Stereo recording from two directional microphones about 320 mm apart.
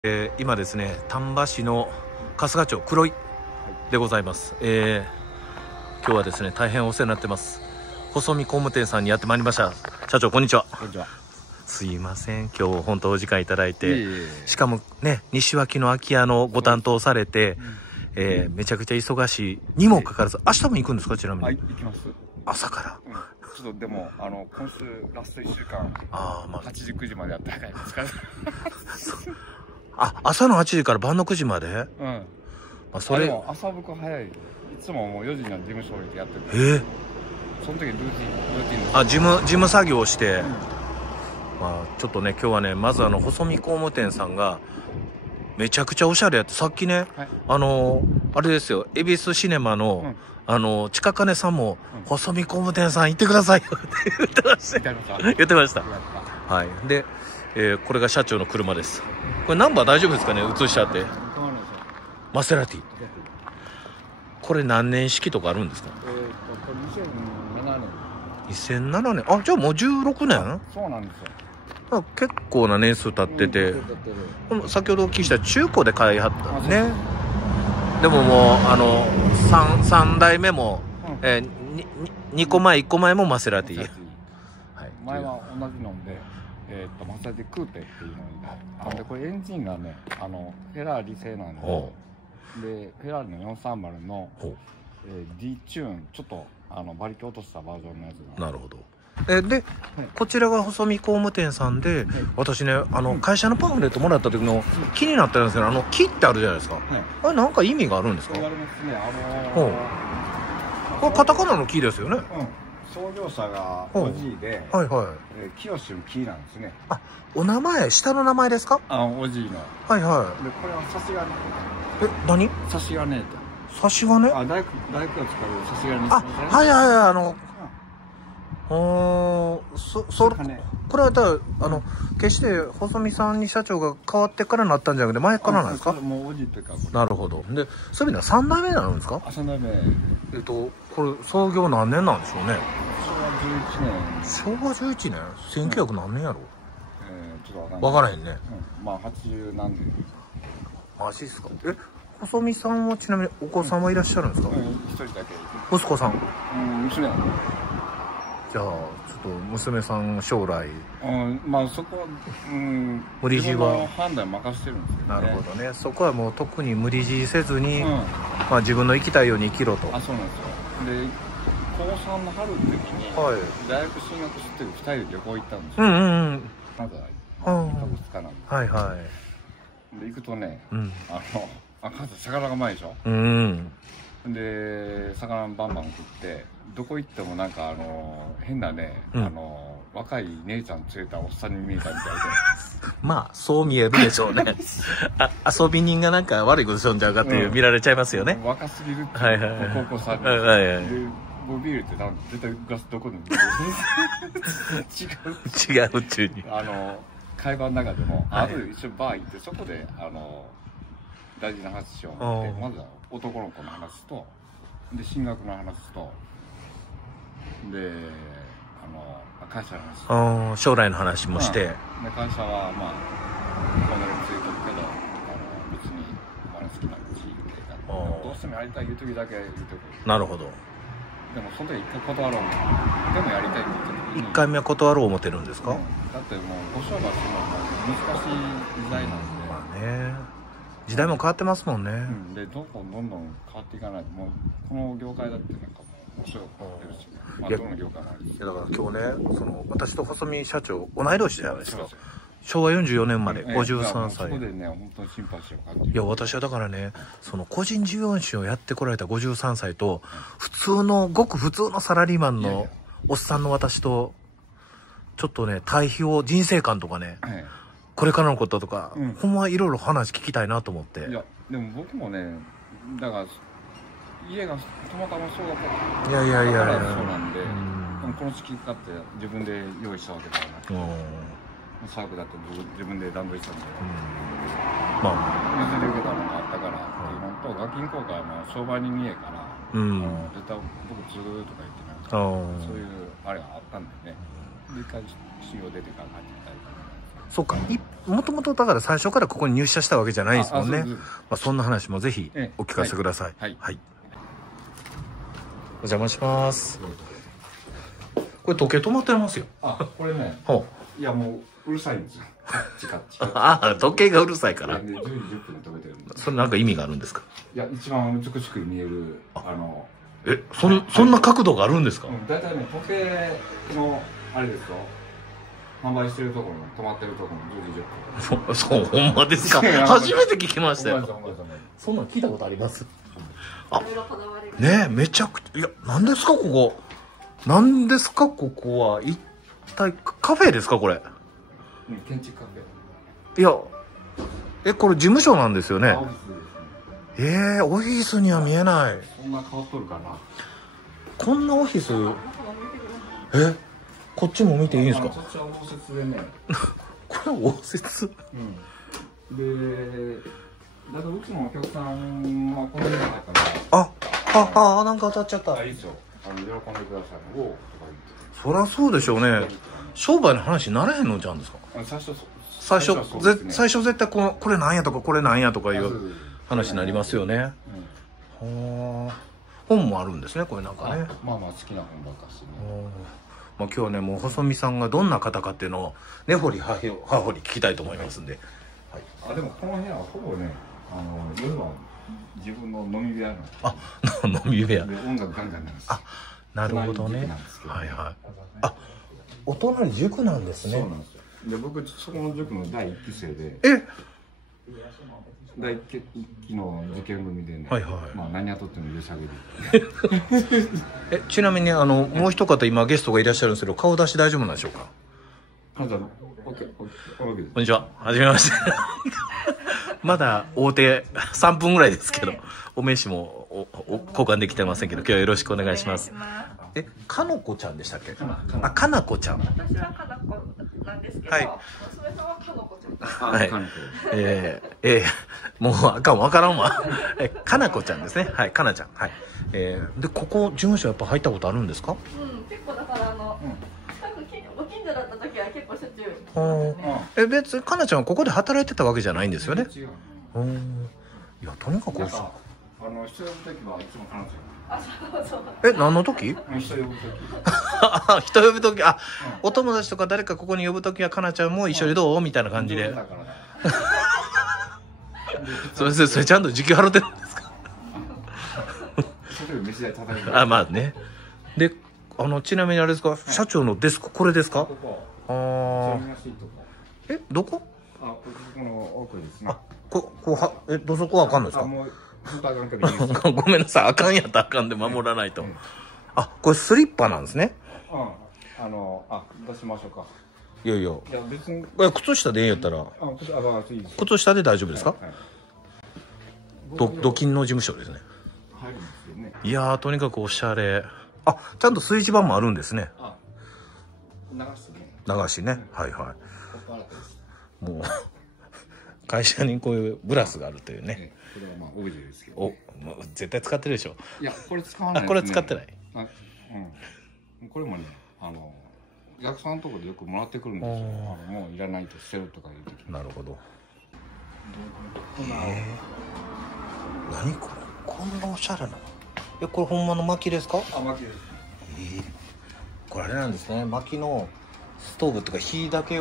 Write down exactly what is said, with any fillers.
えー、今ですね、丹波市の春日町黒井でございます、えー、今日はですね大変お世話になってます。細見工務店さんにやってまいりました。社長こんにちは。こんにちは。すいません、今日本当お時間いただいて、いえいえ、しかもね西脇の空き家のご担当されて、うん、えー、めちゃくちゃ忙しいにもかかわらず、明日も行くんですか？ちなみに。はい、行きます。朝から、うん、ちょっとでもあの今週ラストいっしゅうかん、あ、まあ、はちじくじまでやったらいですからあ、朝のはちじから晩のくじまで。うん、まあ、それでも朝僕早い。いつももうよじには事務所降りてやってるから。えー、その時ルーティンルーティンです。あ、事務事務作業をして、うん、まあちょっとね今日はね、まずあの細見工務店さんがめちゃくちゃおしゃれやって、さっきね、はい、あのあれですよ、恵比寿シネマの、うん、あの近金さんも、うん、細見工務店さん行ってくださいよって言ってました。言ってました。はい。で、えー、これが社長の車です。これナンバー大丈夫ですかね、映しちゃって。マセラティ。これ何年式とかあるんですか？えー、とにせんななねん。にせんななねん。あ、じゃあもうじゅうろくねん？そうなんですよ。結構な年数経ってて、うん、先ほどお聞きした中古で買いはったね。でももうあの 3, 3代目も、うん、えー、ににこまえいっこまえもマセラティ。はい、前は同じので、えー、とマセラティクーペっていうのがあんで、これエンジンがねあのフェラーリ製なんで、でフェラーリのよんさんまるの、えー、D チューンちょっとあの馬力落としたバージョンのやつが。なるほど。えで、はい、こちらが細見工務店さんで、はい、私ねあの、うん、会社のパンフレットもらった時の、うん、気になってるんですけど、あの木ってあるじゃないですか、はい、あれなんか意味があるんですか？言われますね。あのー、これカタカナの木ですよね。うん、創業者がおじいで、はいはい、えー、清志の木なんですね。あ、お名前下の名前ですか？あ、おじいの。はいはい。でこれは差し金。え、何？差し金って。差し金？あ、大工大工が使う差し金に。あ、はいはいはい、あの。ああ、そ、それ、これはだ、あの、決して細見さんに社長が変わってからなったんじゃなくて、前からなんですか？もうおじいってか。なるほど。で、そういうのはさんだいめになるんですか？あ、さんだいめ。えっと、これ、創業何年なんでしょうね。しょうわじゅういちねん。しょうわじゅういちねん？せんきゅうひゃく何年やろ？えー、ちょっとわからない。わからへんね。うん、まあ、はちじゅうなんねん。マジっすか？え、細見さんはちなみにお子さんはいらっしゃるんですか？うん、一人だけ。息子さん？うん、娘。じゃあちょっと娘さん将来、うん、まあそこは、うん、無理強いは判断任せてるんですけどね。なるほどね。そこはもう特に無理強いせずに、うん、まあ自分の生きたいように生きろと。あ、そうなんですよ。で高さんの春の時に、はい、大学進学してふたりで旅行行ったんですよ。うんうんうん。まだいっかげつかなんで。はいはい。で行くとね、うん、あのあかつ魚がうまいでしょ。うん。で魚バンバン食ってどこ行ってもなんかあの変なね、うん、あの若い姉ちゃん連れたおっさんに見えたみたいでまあそう見えるでしょうねあ、遊び人がなんか悪いことしよんじゃうかっていう、うん、見られちゃいますよね。若すぎるってはいはい、高校さんで、はいはいはい、で僕ビールって多分絶対ガスどこでも違う違うっちゅうにあの会話の中でも、はい、ある一緒バー行ってそこであの大事な話しようって、まずは男の子の話とで進学の話とであの会社の話、将来の話もして、うん、で会社はまあこんなについてるけどあの別にお前の好きなうちってどうしてもやりたい言う時だけ言うとく。なるほど。でもその時一回断ろうでもやりたいって言った時に一回目は断ろう思ってるんですか？うん、だってもうご商売するのは難しい時代なんで、うん、まあね時代も変わってますもんね。うん、でどんどんどんどん変わっていかないともうこの業界だってなんかもう面白くなってるし、まあどの業界もあるし。いやだから今日ねその私と細見社長同い年じゃないですか。しょうわよんじゅうよねんまでごじゅうさんさい。そこでね本当にシンパシーを感じる。いや私はだからねその個人事業主をやってこられたごじゅうさんさいと普通のごく普通のサラリーマンのおっさんの私とちょっとね対比を人生観とかね。はい、これからのこととか、うん、ほんまいろいろ話聞きたいなと思って。いやでも僕もねだから 家がたまたまそうだった。いやいやいやいや。そうなんで、うん、この月だって自分で用意したわけだから。サークだって自分で段取りしたんで、うん、まあ水で受けたのがあったからっていうのと、ガキン効果はもう相場に見えから、うん、あの絶対僕ずーっとか言ってなんかそういうあれがあったんでね、理解資料出てから帰ってきたりとか。そっか、もともとだから最初からここに入社したわけじゃないですもんね。まあそんな話もぜひお聞かせください。はい。はい。お邪魔します。これ時計止まってますよ。あ、これね。ほう。いやもう。うるさいんですよ。ああ、時計がうるさいから。じゅうじじゅっぷんで止めてるんで。それなんか意味があるんですか。いや、一番美しく見える。あの。え、そん、そんな角度があるんですか。だいたいね、時計の、あれですよ。販売してるところの、止まってるところのじゅうじじゅっぷん。そう、ほんまですか。初めて聞きましたよ。そんなの聞いたことあります。あ。ねえ、めちゃくちゃ、いや、なんですか、ここ。なんですか、ここは。一体、カフェですか、これ。建築カフェ。いや、え、これ事務所なんですよね。ええ、オフィスには見えない。そんな変わっとるかな。こんなオフィス。え、こっちも見ていいんですか。こっちは応接でね。これ応接。うん。で、だからうちのお客さんはこの辺だから。あ、あ、あ、なんか当たっちゃった。いいですよ。あの喜んでください。おお、とか言って。そりゃそうでしょうね。商売の話になれへんのじゃんですか。最初最初ぜ最初絶対このこれなんやとかこれなんやとかいう話になりますよね。はあ、本もあるんですね、これなんかね。まあまあ好きな本ばっかしね。まあ今日はね、もう細見さんがどんな方かっていうのを根掘り葉掘り聞きたいと思いますんで。あ、でもこの部屋はほぼね、あの夜は自分の飲み部屋なんです。あ、飲み部屋。音楽ガンガンなんです。あ、なるほどね。はいはい。あ、お隣塾なんですね。そうなんですよ。で、僕そこの塾のだいいっき生で。え？だいいっきの受験組でね。はいはい。まあ何やとっても許しあげる。え、ちなみにあのもう一方今ゲストがいらっしゃるんですけど、顔出し大丈夫なんでしょうか。あ、じゃあ、オッケー、オッケー。こんにちは。はじめまして。まだ大手さんぷんぐらいですけど、お名刺もおお交換できてませんけど、今日はよろしくお願いします。え、かのこちゃんでしたっけ？あ、かなこちゃん。私はかなこなんですけど、はい、娘さんはかのこちゃん。はい。えー、えー、もうあかんわからんわ。え、かなこちゃんですね。はい、かなちゃん。はい。えー、で、ここ事務所やっぱ入ったことあるんですか？うん、結構だからあの、多分ご近所だった時は結構しょっちゅう。え、別にかなちゃんはここで働いてたわけじゃないんですよね。違う。うん。いや、とにかく。あの、必要な時はいつもかなちゃん。あ、そうそう。え、何の時？人呼ぶ時。人呼ぶ時、あ、お友達とか誰かここに呼ぶ時はかなちゃんも一緒にどうみたいな感じで。それそれちゃんと時給払ってるんですか？あ、まあね。で、あのちなみにあれですか、社長のデスクこれですか？ああ。え、どこ？あ、ここの奥ですね。あ、ここはえ、どそこはあかんのですか？ごめんなさい、あかんやったらあかんで守らないと。あ、これスリッパなんですね。うん。あの、あ、出しましょうか。いやいや。いや、別に。靴下でいいんやったら。あ、靴下で大丈夫ですか？ど、土金の事務所ですね。入るんですよね。いやー、とにかくおしゃれ。あ、ちゃんと炊事場もあるんですね。あ、流しね。流しね。はいはい。もう、会社にこういうブラスがあるというね。これはまあオブジェですけど。お、絶対使ってるでしょ。いや、これ使わない。これ使ってない。あ、うん。これもね、あの、お客さんのところでよくもらってくるんですよ。もういらないと捨てるとかいう時。なるほど。えー、何これ、こんなおしゃれな。え、これほんまの薪ですか？あ、薪です。えー、これあれなんですね。薪のストーブとか火だけを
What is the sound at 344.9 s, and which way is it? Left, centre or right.
Speech, centre.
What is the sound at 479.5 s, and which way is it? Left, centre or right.
Speech, centre.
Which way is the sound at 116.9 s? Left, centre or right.
Centre.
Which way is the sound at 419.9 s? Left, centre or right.
Centre.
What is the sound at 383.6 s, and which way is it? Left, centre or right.
Speech, centre.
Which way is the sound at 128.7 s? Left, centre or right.
Centre.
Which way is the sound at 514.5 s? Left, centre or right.
Left.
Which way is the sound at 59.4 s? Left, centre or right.
Centre.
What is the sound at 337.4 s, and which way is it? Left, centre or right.
Speech, centre.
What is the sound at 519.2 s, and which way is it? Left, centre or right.
Speech, left.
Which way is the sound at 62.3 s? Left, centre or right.
Centre.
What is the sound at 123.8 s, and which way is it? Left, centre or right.
Speech, left.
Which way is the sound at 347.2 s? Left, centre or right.
Centre.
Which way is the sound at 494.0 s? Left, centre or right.
Centre.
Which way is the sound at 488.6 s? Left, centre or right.
Left.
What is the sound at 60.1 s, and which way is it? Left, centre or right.
Speech, left.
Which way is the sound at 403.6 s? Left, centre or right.
Centre.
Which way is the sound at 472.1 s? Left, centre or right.
Centre.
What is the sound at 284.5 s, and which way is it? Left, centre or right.
Speech, left.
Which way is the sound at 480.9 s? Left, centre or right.
Centre.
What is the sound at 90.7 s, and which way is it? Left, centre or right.
Speech, centre.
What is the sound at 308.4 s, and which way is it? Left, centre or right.
Speech, centre.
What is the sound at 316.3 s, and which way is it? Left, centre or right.
Speech, centre.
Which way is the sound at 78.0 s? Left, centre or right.
Centre.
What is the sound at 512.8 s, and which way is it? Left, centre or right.
Speech, centre.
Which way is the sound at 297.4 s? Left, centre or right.
Centre.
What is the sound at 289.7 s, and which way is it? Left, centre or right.
Speech, centre.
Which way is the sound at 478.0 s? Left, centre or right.
Left.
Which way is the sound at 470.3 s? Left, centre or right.
Centre.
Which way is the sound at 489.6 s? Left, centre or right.
Left.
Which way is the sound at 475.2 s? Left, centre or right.
Centre.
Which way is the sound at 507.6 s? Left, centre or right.
Centre.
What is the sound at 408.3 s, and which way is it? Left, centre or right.
Speech, centre.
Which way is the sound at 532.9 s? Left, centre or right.
Centre.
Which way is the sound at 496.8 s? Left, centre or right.
Centre.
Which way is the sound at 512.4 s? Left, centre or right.
Centre.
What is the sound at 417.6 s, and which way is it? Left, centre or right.
Speech, centre.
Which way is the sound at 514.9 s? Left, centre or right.
Centre.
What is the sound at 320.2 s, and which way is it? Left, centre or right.
Speech, centre.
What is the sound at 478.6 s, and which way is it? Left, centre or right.
A man's voice, left.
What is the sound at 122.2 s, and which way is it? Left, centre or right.
Speech, centre.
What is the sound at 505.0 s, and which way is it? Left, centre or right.
A man's voice, centre.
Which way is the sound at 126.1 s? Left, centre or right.
Centre.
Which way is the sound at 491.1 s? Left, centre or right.
Left.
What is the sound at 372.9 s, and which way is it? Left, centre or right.
Speech, centre.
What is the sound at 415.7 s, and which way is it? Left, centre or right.
A man's voice, centre.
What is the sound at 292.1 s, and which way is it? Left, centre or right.
Speech, centre.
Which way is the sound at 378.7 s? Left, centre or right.
Centre.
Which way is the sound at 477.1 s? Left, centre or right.
Centre.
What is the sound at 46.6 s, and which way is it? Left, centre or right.
Speech, centre.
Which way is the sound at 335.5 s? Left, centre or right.
Centre.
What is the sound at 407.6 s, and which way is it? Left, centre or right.
Speech, centre.